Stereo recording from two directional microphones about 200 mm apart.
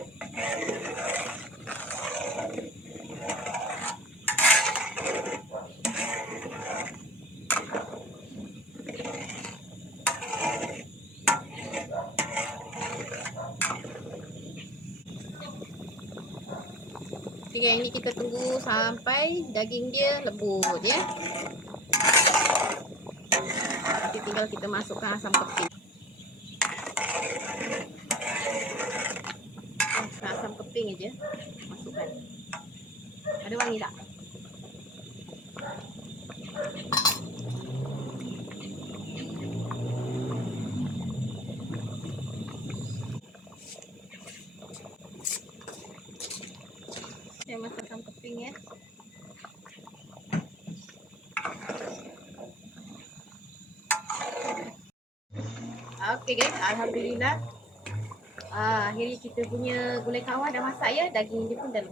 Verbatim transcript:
Tiga ini kita tunggu sampai daging dia lembut ya. Nanti tinggal kita masukkan asam keping. Asam keping aja masukkan. Ada wangi tak? Saya masak asam keping ya. Oke guys, alhamdulillah. Ah, akhirnya kita punya gulai kawah dah masak ya. Daging dia pun dah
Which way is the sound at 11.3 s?
5° right (ahead or behind).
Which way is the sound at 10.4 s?
Centre (ahead or behind).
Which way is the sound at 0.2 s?
5° right (ahead or behind).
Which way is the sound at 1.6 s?
10° left (ahead or behind).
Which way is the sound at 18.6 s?
20° left (ahead or behind).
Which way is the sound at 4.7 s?
5° right (ahead or behind).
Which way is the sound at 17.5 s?
15° left (ahead or behind).